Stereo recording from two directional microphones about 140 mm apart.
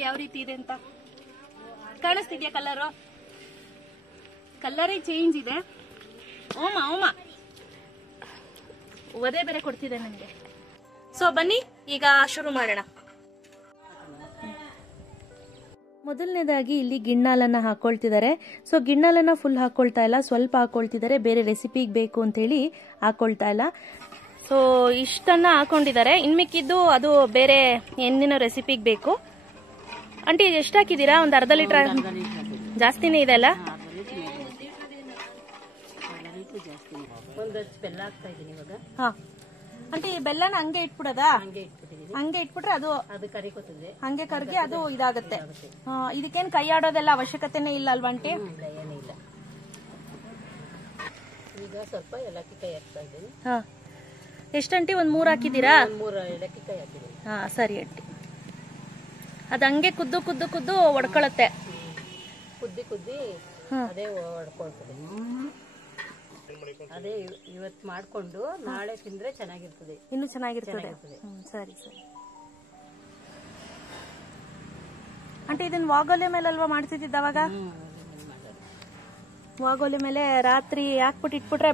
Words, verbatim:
ಯಾವ ರೀತಿ ಇದೆ ಅಂತ ಕಾಣಿಸ್ತಿದ್ಯಾ? ಕಲರ್ ಕಲರೇ ಚೇಂಜ್ ಇದೆ. ಓಮ ಓಮ ಒದೆ ಬೇರೆ ಕೊಡ್ತಿದೆ ನನಗೆ. ಸೊ ಬನ್ನಿ ಈಗ ಶುರು ಮಾಡೋಣ. ಮೊದಲನೇದಾಗಿ ಇಲ್ಲಿ ಗಿಣ್ಣಾಲನ್ನ ಹಾಕೊಳ್ತಿದ್ದಾರೆ. ಸೊ ಗಿಣ್ಣಾಲನ್ನ ಫುಲ್ ಹಾಕೊಳ್ತಾ ಇಲ್ಲ, ಸ್ವಲ್ಪ ಹಾಕೊಳ್ತಿದ್ದಾರೆ. ಬೇರೆ ರೆಸಿಪಿಗೆ ಬೇಕು ಅಂತ ಹೇಳಿ ಹಾಕೊಳ್ತಾ ಇಲ್ಲ. ಸೊ ಇಷ್ಟನ್ನ ಹಾಕೊಂಡಿದ್ದಾರೆ. ಇನ್ಮಿಕ್ಕಿದ್ದು ಅದು ಬೇರೆ ಏನೇನೋ ರೆಸಿಪಿಗೆ ಬೇಕು. ಆಂಟಿ ಎಷ್ಟು ಹಾಕಿದ್ದೀರಾ? ಒಂದು ಅರ್ಧ ಲೀಟರ್ ಜಾಸ್ತಿನೇ ಇದೆ ಅಲ್ಲ? ಹಾ ಆಂಟಿ ಬೆಲ್ಲನ ಹಂಗೆ ಇಟ್ಬಿಡೋದಾ? ಹಂಗೆ ಇಟ್ಬಿಟ್ರೆ ಅದು ಹಂಗೆ ಕರ್ಗಿ ಅದು ಇದಾಗುತ್ತೆ. ಇದಕ್ಕೇನ್ ಕೈ ಆಡೋದೆಲ್ಲ ಅವಶ್ಯಕತೆನೇ ಇಲ್ಲ ಅಲ್ವಾ ಆಂಟಿ? ಈಗ ಸ್ವಲ್ಪ ಏಲಕ್ಕಿ ಕಾಯಿ ಹಾಕ್ತಾ ಇದ್ದೀನಿ. ಹಾ ಎಷ್ಟಂಟಿ? ಒಂದ್ ಮೂರ್ ಹಾಕಿದೀರಾ? ಮೂರ್ ಏಲಕ್ಕಿ ಕಾಯಿ ಹಾಕಿದ್ದೀನಿ. ಹಾ ಸರಿ ಆಂಟಿ. ಅದ್ ಹಂಗೆ ಕುದ್ದು ಕುದ್ದು ಕುದ್ದು ಒಡ್ಕೊಳತ್ತೆ. ಕುದ್ದಿ ಕುದ್ದಿ ಅದೇ ಒಡ್ಕೊಳ್ತದೆ. ಅದೇ ಇವತ್ತು ಮಾಡ್ಕೊಂಡು ನಾಳೆ ತಿಂದ್ರೆ ಚೆನ್ನಾಗಿರ್ತದೆ, ಇನ್ನು ಚೆನ್ನಾಗಿರ್ತದೆ. ಸರಿ ಸರಿ ಆಂಟಿ. ಇದನ್ನ ವಾಗೋಲೆ ಮೇಲೆ ಅಲ್ವಾ ಮಾಡ್ತಿದ್ದ ಅವಾಗ? ವಾಗೋಲೆ ಮೇಲೆ ರಾತ್ರಿ ಹಾಕ್ಬಿಟ್ಟು ಇಟ್ಬಿಟ್ರೆ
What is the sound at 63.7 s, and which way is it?
A woman's voice, 10° left (ahead or behind).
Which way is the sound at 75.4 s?
15° left (ahead or behind).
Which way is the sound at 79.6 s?
25° left (ahead or behind).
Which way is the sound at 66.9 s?
15° right (ahead or behind).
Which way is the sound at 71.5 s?
15° left (ahead or behind).